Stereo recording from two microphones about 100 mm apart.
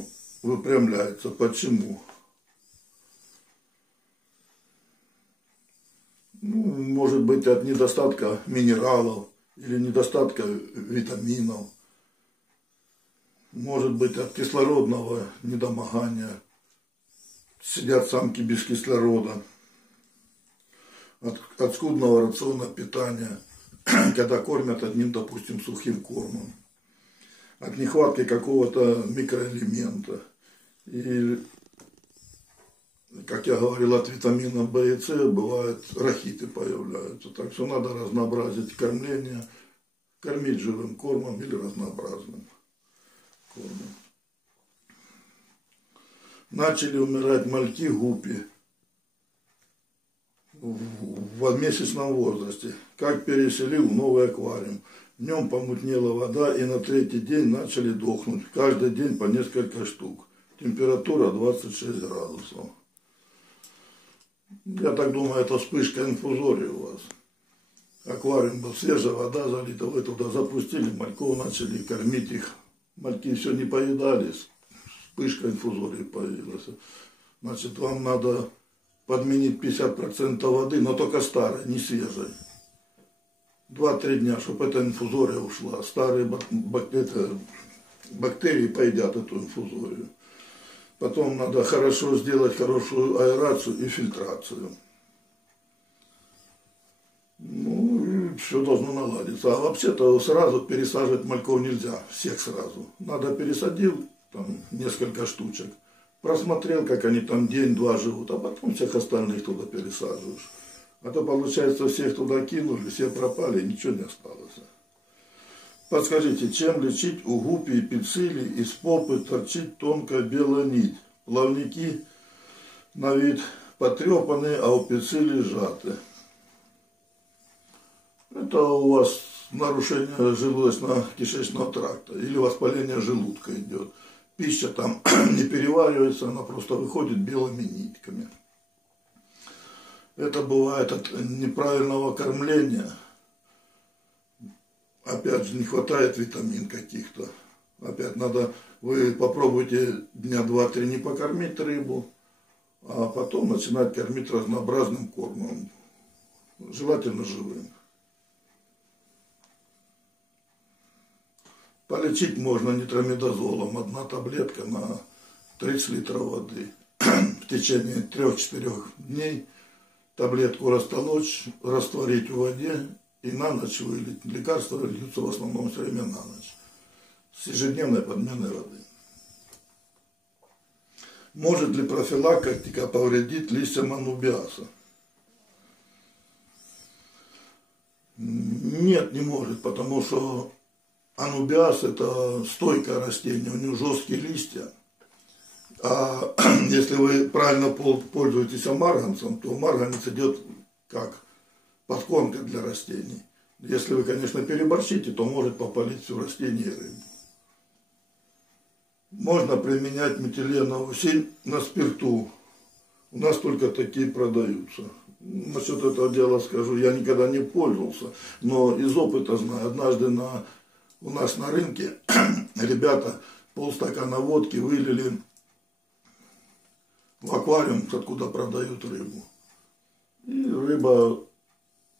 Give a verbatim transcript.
выпрямляется. Почему? Ну, может быть, от недостатка минералов или недостатка витаминов. Может быть, от кислородного недомогания. Сидят самки без кислорода. От, от скудного рациона питания, когда кормят одним, допустим, сухим кормом. От нехватки какого-то микроэлемента. И, как я говорил, от витамина В и С бывают рахиты появляются. Так что надо разнообразить кормление, кормить живым кормом или разнообразным кормом. Начали умирать мальки гуппи в месячном возрасте. Как переселил в новый аквариум. В нем помутнела вода, и на третий день начали дохнуть. Каждый день по несколько штук. Температура двадцать шесть градусов. Я так думаю, это вспышка инфузории у вас. Аквариум был, свежая вода залита, вы туда запустили мальков, начали кормить их. Мальки все не поедались. Вспышка инфузории появилась. Значит, вам надо подменить пятьдесят процентов воды, но только старой, не свежей. два-три дня, чтобы эта инфузория ушла. Старые бактерии, бактерии поедят эту инфузорию. Потом надо хорошо сделать хорошую аэрацию и фильтрацию. Ну, и все должно наладиться. А вообще-то сразу пересаживать мальков нельзя, всех сразу. Надо пересадил там несколько штучек. Просмотрел, как они там день-два живут, а потом всех остальных туда пересаживаешь. А то, получается, всех туда кинули, все пропали, ничего не осталось. Подскажите, чем лечить у гуппи и пиццили из попы торчит тонкая белая нить? Плавники на вид потрепанные, а у пиццили сжаты. Это у вас нарушение желудочно-кишечного тракта или воспаление желудка идет. Пища там не переваривается, она просто выходит белыми нитками. Это бывает от неправильного кормления. Опять же, не хватает витамин каких-то. Опять надо, вы попробуйте дня два-три не покормить рыбу, а потом начинать кормить разнообразным кормом. Желательно живым. Полечить можно нитромидазолом. Одна таблетка на тридцать литров воды. В течение трёх-четырёх дней таблетку растолочь, растворить в воде и на ночь вылить. Лекарства льются в основном все время на ночь. С ежедневной подменой воды. Может ли профилактика повредить листьям анубиаса? Нет, не может, потому что анубиас это стойкое растение, у него жесткие листья. А если вы правильно пользуетесь марганцем, то марганец идет как подкормка для растений. Если вы, конечно, переборщите, то может попалить все растение и рыбу. Можно применять метиленовую синь на спирту. У нас только такие продаются. Насчет этого дела скажу, я никогда не пользовался, но из опыта знаю. Однажды на, у нас на рынке ребята полстакана водки вылили в аквариум, откуда продают рыбу. И рыба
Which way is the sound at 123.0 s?
20° left (ahead or behind).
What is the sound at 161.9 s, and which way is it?
Speech, 20° left (ahead or behind).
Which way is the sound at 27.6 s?
30° left (ahead or behind).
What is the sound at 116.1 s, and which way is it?
Speech, 25° left (ahead or behind).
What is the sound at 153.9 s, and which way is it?
Speech, 25° left (ahead or behind).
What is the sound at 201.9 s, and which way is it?
Speech, 15° left (ahead or behind).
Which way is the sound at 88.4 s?
25° left (ahead or behind).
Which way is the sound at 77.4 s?
15° left (ahead or behind).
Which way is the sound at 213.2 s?
30° left (ahead or behind).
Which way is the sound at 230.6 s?
20° left (ahead or behind).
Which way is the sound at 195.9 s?
20° left (ahead or behind).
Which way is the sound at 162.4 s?
20° left (ahead or behind).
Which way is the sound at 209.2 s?
20° left (ahead or behind).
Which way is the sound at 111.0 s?
20° left (ahead or behind).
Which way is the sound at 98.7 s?
15° left (ahead or behind).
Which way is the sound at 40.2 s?
25° left (ahead or behind).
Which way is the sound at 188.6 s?
20° left (ahead or behind).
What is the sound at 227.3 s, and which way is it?
Speech, 20° left (ahead or behind).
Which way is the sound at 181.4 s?
20° left (ahead or behind).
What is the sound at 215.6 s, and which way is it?
A man's voice, 15° left (ahead or behind).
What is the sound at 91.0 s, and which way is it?
Speech, 25° left (ahead or behind).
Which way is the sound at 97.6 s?
10° left (ahead or behind).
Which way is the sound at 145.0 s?
15° left (ahead or behind).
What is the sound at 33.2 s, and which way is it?
A man's voice, 20° left (ahead or behind).